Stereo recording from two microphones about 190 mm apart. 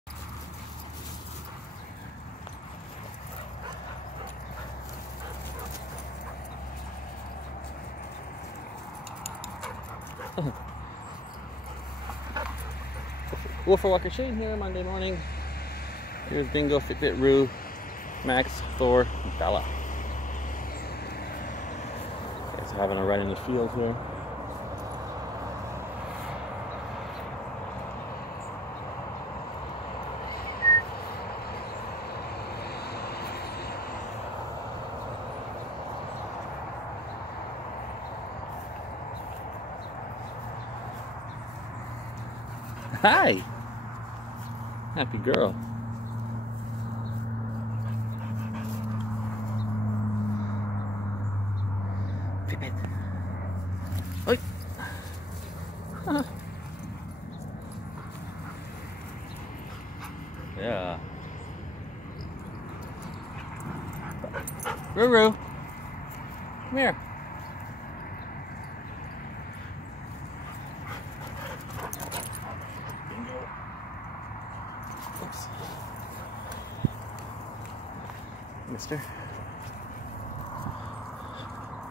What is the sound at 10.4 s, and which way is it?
Speech, 25° left (ahead or behind).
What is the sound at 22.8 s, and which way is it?
Speech, 20° left (ahead or behind).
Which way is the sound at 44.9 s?
30° left (ahead or behind).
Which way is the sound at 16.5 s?
20° left (ahead or behind).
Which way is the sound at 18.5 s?
40° left (ahead or behind).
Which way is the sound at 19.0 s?
40° left (ahead or behind).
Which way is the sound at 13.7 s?
20° left (ahead or behind).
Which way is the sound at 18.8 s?
20° left (ahead or behind).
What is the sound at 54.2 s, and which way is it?
Dog, 15° left (ahead or behind).